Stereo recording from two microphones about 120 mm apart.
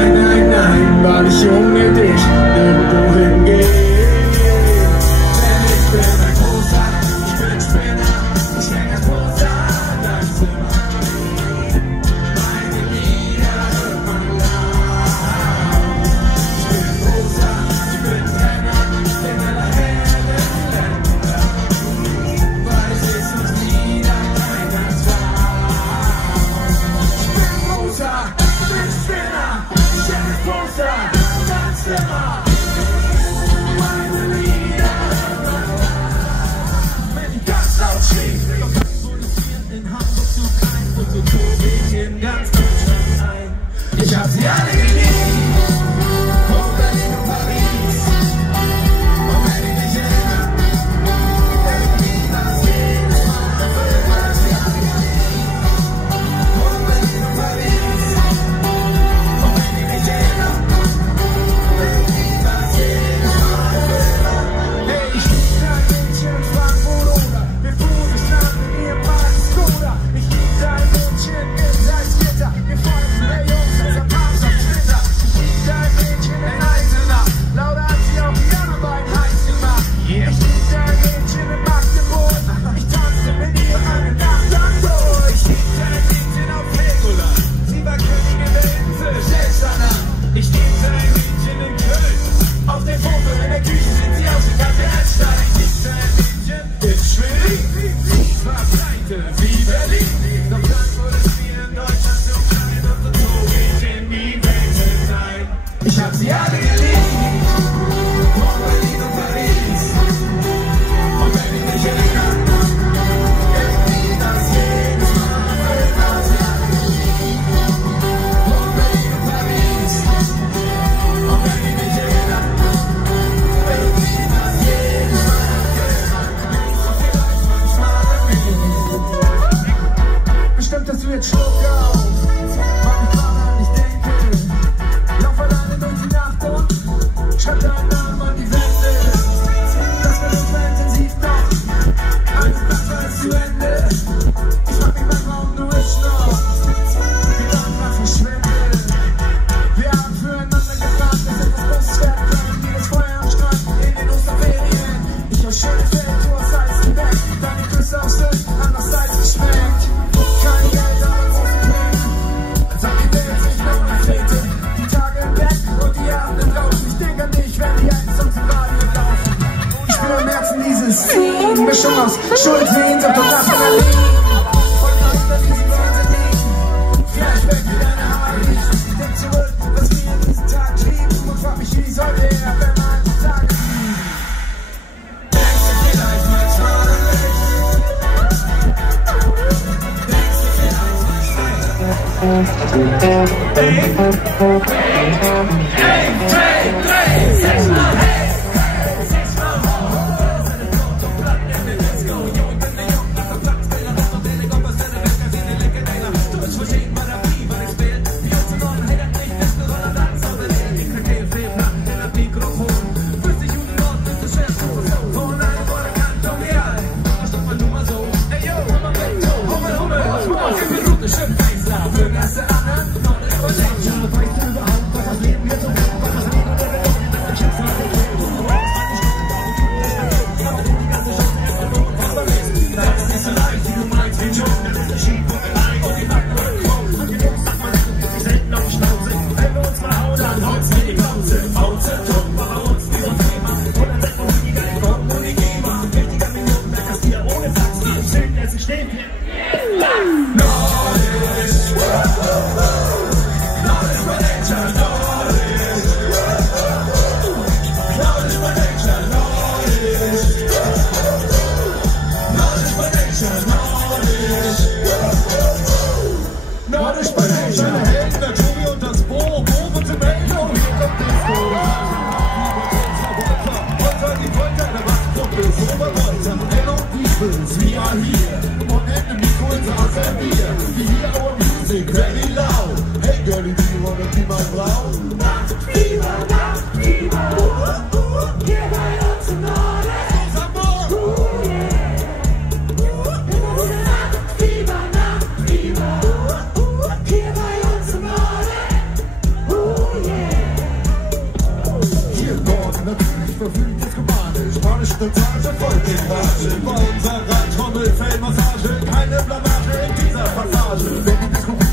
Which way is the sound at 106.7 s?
20° left (ahead or behind).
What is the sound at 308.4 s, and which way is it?
Music, 20° left (ahead or behind).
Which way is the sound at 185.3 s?
60° left (ahead or behind).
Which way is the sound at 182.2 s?
55° left (ahead or behind).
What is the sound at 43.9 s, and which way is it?
Music, 15° left (ahead or behind).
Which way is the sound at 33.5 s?
55° left (ahead or behind).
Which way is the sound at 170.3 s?
15° left (ahead or behind).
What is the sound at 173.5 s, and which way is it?
Music, 45° left (ahead or behind).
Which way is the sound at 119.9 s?
15° left (ahead or behind).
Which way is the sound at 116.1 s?
10° left (ahead or behind).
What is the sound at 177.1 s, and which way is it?
Music, 45° left (ahead or behind).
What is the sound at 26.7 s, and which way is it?
Music, 20° left (ahead or behind).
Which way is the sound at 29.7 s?
20° left (ahead or behind).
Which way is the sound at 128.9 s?
15° left (ahead or behind).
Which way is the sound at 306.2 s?
60° left (ahead or behind).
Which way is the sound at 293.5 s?
15° left (ahead or behind).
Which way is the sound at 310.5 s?
15° left (ahead or behind).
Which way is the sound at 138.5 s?
65° left (ahead or behind).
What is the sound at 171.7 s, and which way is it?
Speech, 45° left (ahead or behind).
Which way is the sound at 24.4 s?
60° left (ahead or behind).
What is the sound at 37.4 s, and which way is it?
Music, 15° left (ahead or behind).